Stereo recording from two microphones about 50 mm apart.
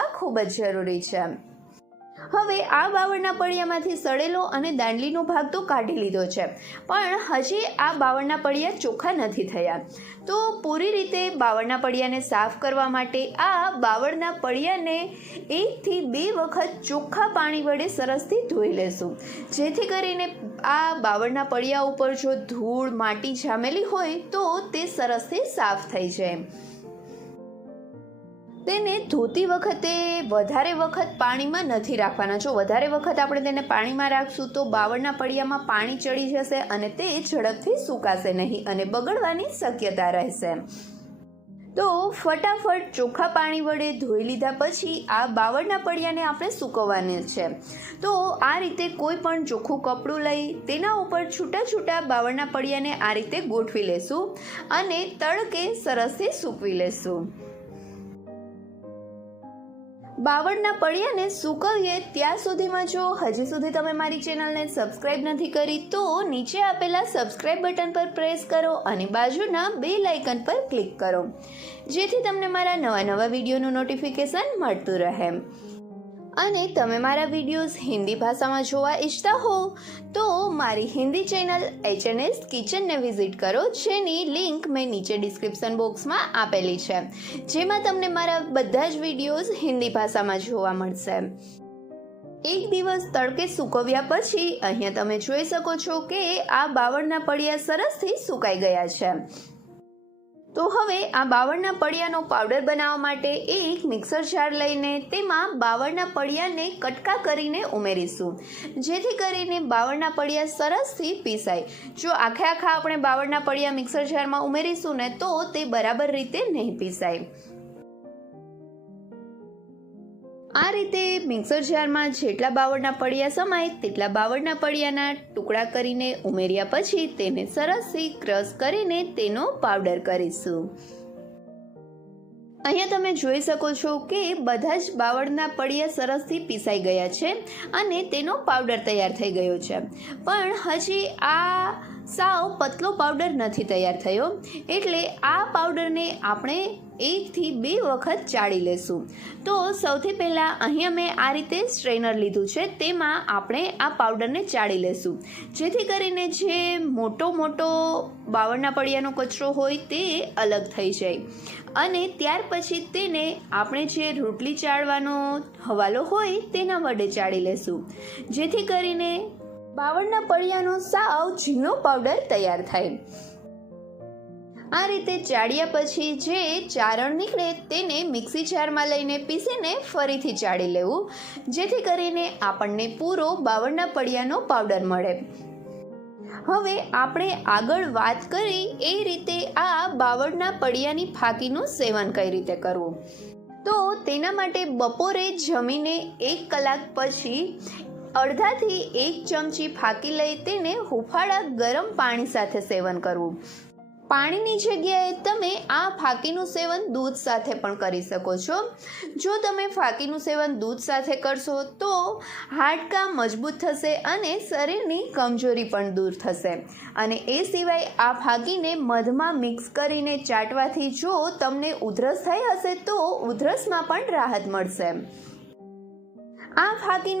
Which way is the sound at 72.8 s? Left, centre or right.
Right.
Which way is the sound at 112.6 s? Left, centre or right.
Left.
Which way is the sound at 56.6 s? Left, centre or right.
Left.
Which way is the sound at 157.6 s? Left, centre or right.
Centre.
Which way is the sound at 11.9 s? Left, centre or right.
Left.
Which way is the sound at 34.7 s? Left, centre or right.
Left.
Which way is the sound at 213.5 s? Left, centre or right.
Left.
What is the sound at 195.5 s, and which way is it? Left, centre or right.
A woman's voice, left.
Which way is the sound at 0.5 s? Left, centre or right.
Right.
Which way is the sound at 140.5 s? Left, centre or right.
Right.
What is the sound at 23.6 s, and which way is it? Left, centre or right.
A woman's voice, left.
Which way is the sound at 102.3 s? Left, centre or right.
Left.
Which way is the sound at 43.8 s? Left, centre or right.
Right.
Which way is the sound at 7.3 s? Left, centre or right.
Left.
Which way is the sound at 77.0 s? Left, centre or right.
Right.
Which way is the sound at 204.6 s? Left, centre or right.
Centre.